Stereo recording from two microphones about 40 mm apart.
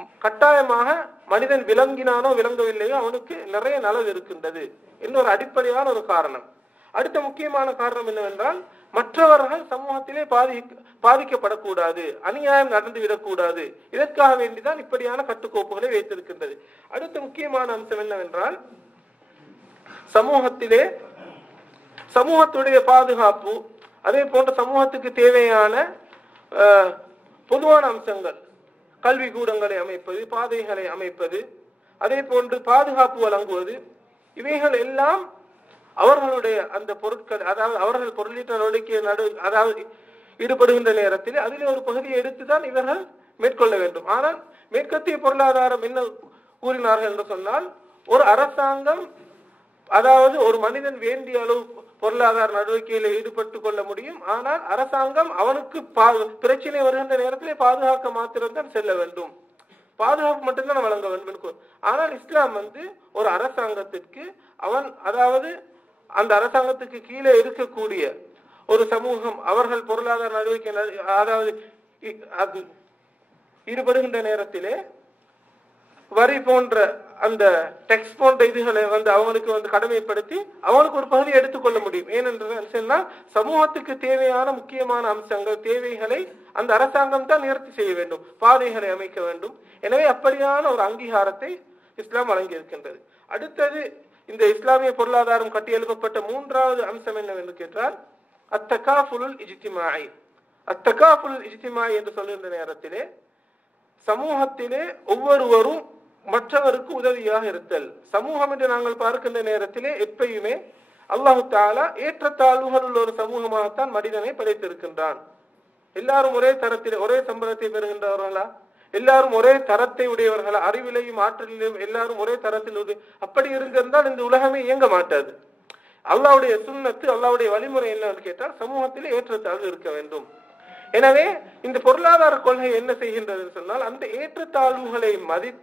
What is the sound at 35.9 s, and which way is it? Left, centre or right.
A man's voice, right.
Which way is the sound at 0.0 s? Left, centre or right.
Right.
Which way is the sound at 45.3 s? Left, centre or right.
Right.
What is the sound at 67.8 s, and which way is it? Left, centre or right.
A man's voice, right.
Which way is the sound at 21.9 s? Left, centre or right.
Right.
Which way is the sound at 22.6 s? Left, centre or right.
Right.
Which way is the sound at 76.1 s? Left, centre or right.
Right.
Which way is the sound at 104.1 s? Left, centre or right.
Right.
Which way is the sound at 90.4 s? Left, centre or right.
Right.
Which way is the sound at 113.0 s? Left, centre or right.
Right.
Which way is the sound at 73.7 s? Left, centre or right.
Right.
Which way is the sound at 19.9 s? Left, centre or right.
Right.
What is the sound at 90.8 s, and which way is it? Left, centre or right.
A man's voice, right.